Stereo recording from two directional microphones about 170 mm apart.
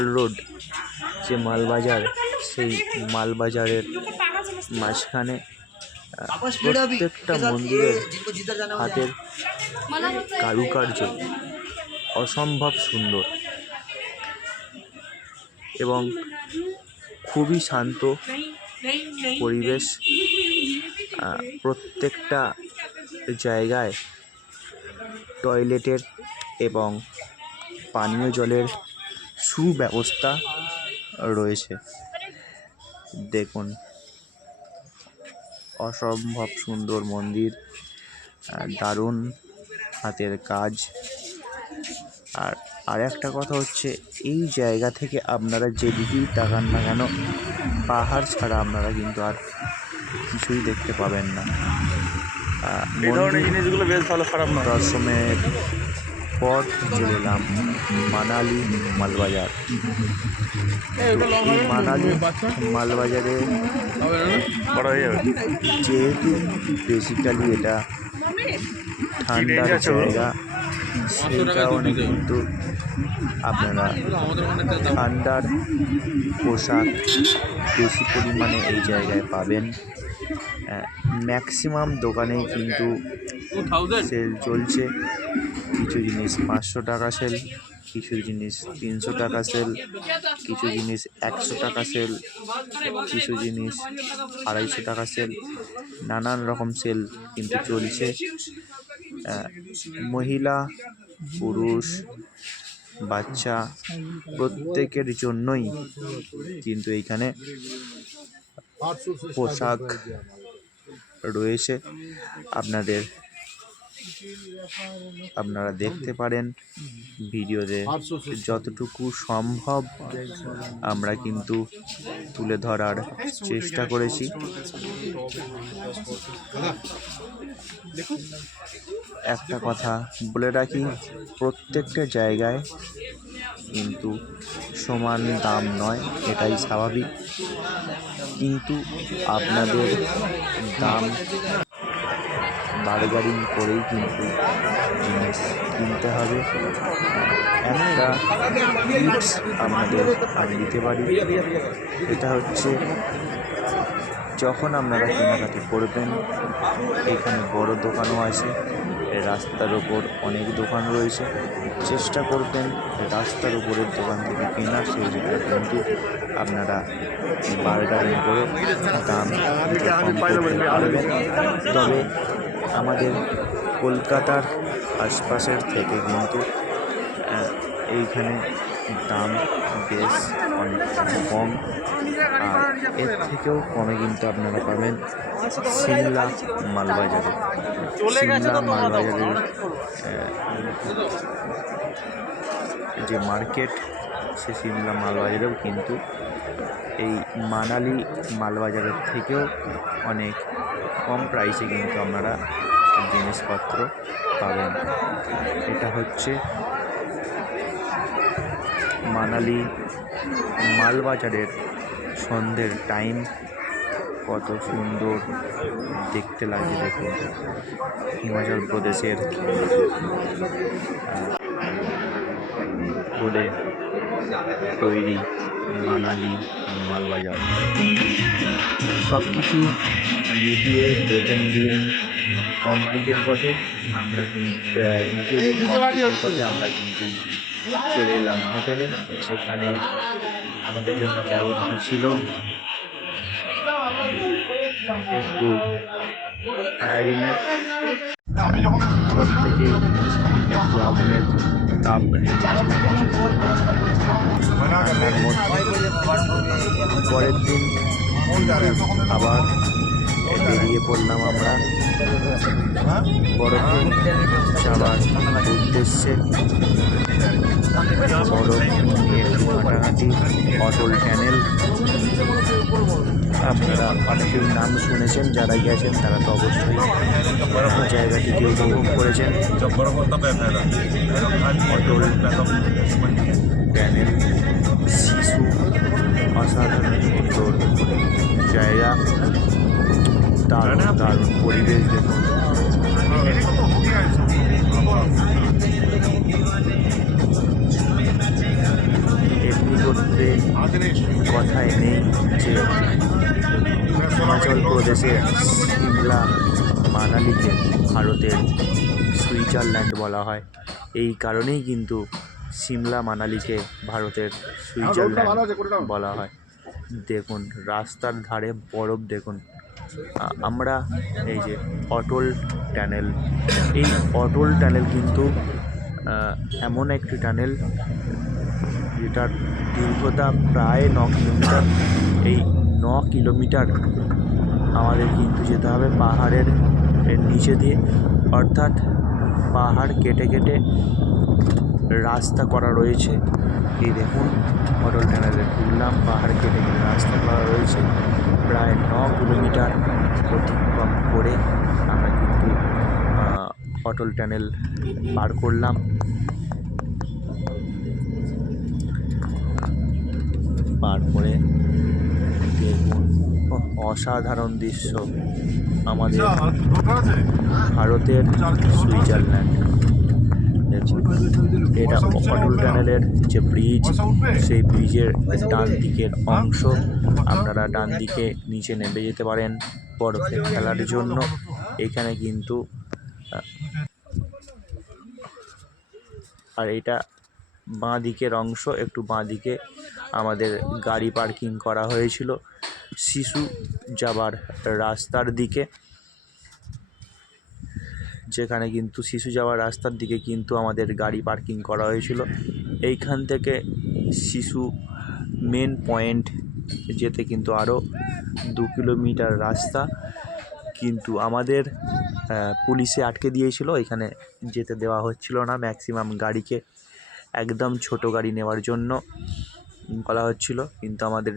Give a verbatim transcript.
Road যে মালবাজার, সেই মালবাজারের মাঝখানে প্রত্যেকটা মন্দিরের হাতের কারুকার্য অসম্ভব সুন্দর এবং খুবই শান্ত পরিবেশ। প্রত্যেকটা জায়গায় টয়লেটের এবং পানীয় জলের সুব্যবস্থা রয়েছে। দেখুন, অসম্ভব সুন্দর মন্দির, দারুণ হাতের কাজ। আর আর একটা কথা হচ্ছে, এই জায়গা থেকে আপনারা যেদিকেই তাকান না কেন, পাহাড় ছাড়া আপনারা কিন্তু আর কিছুই দেখতে পাবেন না। জিনিসগুলো বেশ ভালো, খারাপ না। দর্শনের পর চলে এলাম মানালি মালবাজার। মানালি মালবাজারে যেহেতু বেসিক্যালি এটা ঠান্ডার জায়গা, সেই কারণে কিন্তু আপনারা ঠান্ডার পোশাক বেশি পরিমাণে এই জায়গায় পাবেন। ম্যাক্সিমাম দোকানেই কিন্তু সেল চলছে। কিছু জিনিস পাঁচশো টাকা সেল, কিছু জিনিস তিনশো টাকা সেল, কিছু জিনিস একশো টাকা সেল, কিছু জিনিস আড়াইশো টাকা সেল, নানান রকম সেল কিন্তু চলছে। মহিলা, পুরুষ, বাচ্চা প্রত্যেকের জন্যই কিন্তু এইখানে পোশাক রয়েছে। আপনাদের আপনারা দেখতে পারেন ভিডিওতে যতটুকু সম্ভব আমরা কিন্তু তুলে ধরার চেষ্টা করেছি। একটা কথা বলে রাখি, প্রত্যেকটা জায়গায় কিন্তু সমান দাম নয়, এটাই স্বাভাবিক। কিন্তু আপনাদের দাম বার্গেনিং করেই কিন্তু জিনিস কিনতে হবে। একটা টিপস আপনাদের আমি দিতে পারি, এটা হচ্ছে যখন আপনারা কেনাকাটি করবেন, এখানে বড় দোকানও আছে, রাস্তার ওপর অনেক দোকান রয়েছে, চেষ্টা করবেন রাস্তার উপরের দোকান থেকে কেনার। সেই জায়গায় কিন্তু আপনারা বার্গেনিং করে দাম করতে পারবেন। তবে আমাদের কলকাতার আশপাশের থেকে কিন্তু এইখানে দাম বেশ অনেকটা কম, আর এর থেকেও কমে কিন্তু আপনারা পাবেন সিমলা মালবাজারে। সিমলা মালবাজারের যে মার্কেট, সে সিমলা মালবাজারেও কিন্তু এই মানালি মালবাজারের থেকেও অনেক কম প্রাইসে কিন্তু আপনারা জিনিসপত্র পাবেন। এটা হচ্ছে মানালি মালবাজারের সন্ধ্যের টাইম, কত সুন্দর দেখতে লাগে দেখুন। হিমাচল প্রদেশের রোডে তৈরি মানালি মালবাজার, সব কিছু মিলিয়ে দেখে নিয়ে কমপ্লিটের পথে আমরা কিন্তু আমরা কিন্তু চলে এলাম হোটেলে। সেখানে আমাদের জন্য ব্যবস্থা ছিল একটু ফায়ারিংয়ের, প্রত্যেকে একটু আগুনের তাপ পরের দিন আবার বেরিয়ে পড়লাম আমরা বরফে যাওয়ার উদ্দেশ্যে। বরফ নিয়ে একটু হাঁটাহাঁটি, অটল ট্যানেল, আপনারা অনেকেই নাম শুনেছেন, যারা গেছেন তারা তো অবশ্যই জায়গাটিকে উপভোগ করেছেন। অটল ট্যানেল শিশু অসাধারণ সুন্দর জায়গা, দারুণ দারুণ পরিবেশ দেখুন। এমনি করতে কথাই নেই যে হিমাচল প্রদেশের সিমলা মানালিকে ভারতের সুইজারল্যান্ড বলা হয়। এই কারণেই কিন্তু সিমলা মানালিকে ভারতের সুইজারল্যান্ড বলা হয়। দেখুন রাস্তার ধারে বরফ দেখুন। আমরা এই যে অটল টানেল, এই অটল টানেল কিন্তু এমন একটি টানেল যেটার দীর্ঘতা প্রায় ন কিলোমিটার। এই ন কিলোমিটার আমাদের কিন্তু যেতে হবে পাহাড়ের নিচে দিয়ে, অর্থাৎ পাহাড় কেটে কেটে রাস্তা করা রয়েছে। এই দেখুন অটল টানেলে ঘুরলাম, পাহাড় কেটে কেটে রাস্তা করা রয়েছে। প্রায় ন কিলোমিটার অতিক্রম করে আমরা কিন্তু অটল টানেল পার করলাম। পার করে দেখুন অসাধারণ দৃশ্য, আমাদের ভারতের সুইজারল্যান্ড। এটা অটল টানেলের যে ব্রিজ, সেই ব্রিজের ডান দিকের অংশ। আপনারা ডান দিকে নিচে নেমে যেতে পারেন বরফে খেলার জন্য। এখানে কিন্তু আর এটা বাঁ দিকের অংশ, একটু বাঁ দিকে আমাদের গাড়ি পার্কিং করা হয়েছিল শিশু যাবার রাস্তার দিকে, যেখানে কিন্তু শিশু যাওয়ার রাস্তার দিকে কিন্তু আমাদের গাড়ি পার্কিং করা হয়েছিল। এইখান থেকে শিশু মেন পয়েন্ট যেতে কিন্তু আরও দু কিলোমিটার রাস্তা, কিন্তু আমাদের পুলিশে আটকে দিয়েছিল, এখানে যেতে দেওয়া হচ্ছিল না। ম্যাক্সিমাম গাড়িকে একদম ছোট গাড়ি নেওয়ার জন্য বলা হচ্ছিল, কিন্তু আমাদের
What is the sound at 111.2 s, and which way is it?
Speech, 15° left (ahead or behind).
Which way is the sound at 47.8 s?
15° left (ahead or behind).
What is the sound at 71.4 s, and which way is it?
Speech, 90° right.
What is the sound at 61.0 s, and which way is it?
Speech, 75° right (ahead or behind).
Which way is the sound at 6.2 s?
15° left (ahead or behind).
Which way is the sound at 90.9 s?
20° left (ahead or behind).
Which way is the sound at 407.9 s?
60° left (ahead or behind).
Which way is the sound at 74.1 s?
85° right.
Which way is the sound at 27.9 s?
30° left (ahead or behind).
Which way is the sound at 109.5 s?
20° left (ahead or behind).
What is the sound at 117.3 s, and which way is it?
Speech, 10° left (ahead or behind).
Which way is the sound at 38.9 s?
15° left (ahead or behind).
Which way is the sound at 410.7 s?
15° left (ahead or behind).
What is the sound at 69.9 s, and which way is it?
Speech, 20° left (ahead or behind).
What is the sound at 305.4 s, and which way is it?
Speech, 20° left (ahead or behind).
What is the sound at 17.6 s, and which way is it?
Speech, 20° left (ahead or behind).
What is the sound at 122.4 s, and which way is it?
Speech, 15° left (ahead or behind).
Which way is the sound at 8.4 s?
10° right (ahead or behind).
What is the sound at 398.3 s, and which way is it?
Speech, 20° left (ahead or behind).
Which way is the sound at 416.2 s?
20° left (ahead or behind).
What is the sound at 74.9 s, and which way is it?
Speech, 20° left (ahead or behind).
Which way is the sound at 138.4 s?
15° left (ahead or behind).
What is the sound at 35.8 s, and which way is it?
Speech, 10° left (ahead or behind).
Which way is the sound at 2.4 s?
20° left (ahead or behind).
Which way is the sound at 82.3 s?
45° left (ahead or behind).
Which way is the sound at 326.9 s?
20° left (ahead or behind).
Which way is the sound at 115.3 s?
15° left (ahead or behind).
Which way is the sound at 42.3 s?
5° left (ahead or behind).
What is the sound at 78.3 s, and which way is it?
Speech, 15° left (ahead or behind).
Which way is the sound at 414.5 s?
10° left (ahead or behind).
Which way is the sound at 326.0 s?
35° left (ahead or behind).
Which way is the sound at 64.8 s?
15° right (ahead or behind).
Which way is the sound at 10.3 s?
40° left (ahead or behind).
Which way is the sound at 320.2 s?
15° left (ahead or behind).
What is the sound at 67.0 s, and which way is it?
Speech, 25° left (ahead or behind).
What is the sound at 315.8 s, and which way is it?
Speech, 20° left (ahead or behind).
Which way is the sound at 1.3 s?
30° left (ahead or behind).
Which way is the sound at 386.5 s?
20° left (ahead or behind).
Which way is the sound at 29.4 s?
15° left (ahead or behind).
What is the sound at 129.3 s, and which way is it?
Speech, 15° left (ahead or behind).